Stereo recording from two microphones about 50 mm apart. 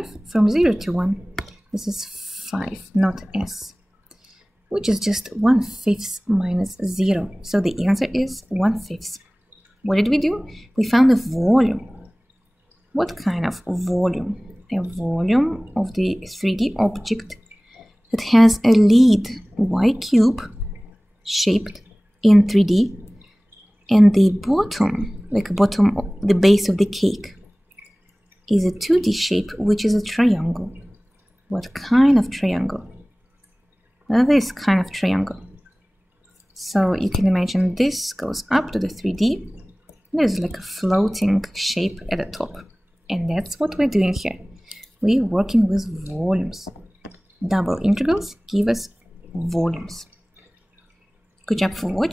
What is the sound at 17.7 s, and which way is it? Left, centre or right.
A woman's voice, centre.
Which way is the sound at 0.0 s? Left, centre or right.
Centre.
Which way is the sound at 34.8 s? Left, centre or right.
Centre.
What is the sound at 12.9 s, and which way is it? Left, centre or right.
Speech, centre.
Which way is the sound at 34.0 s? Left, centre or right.
Centre.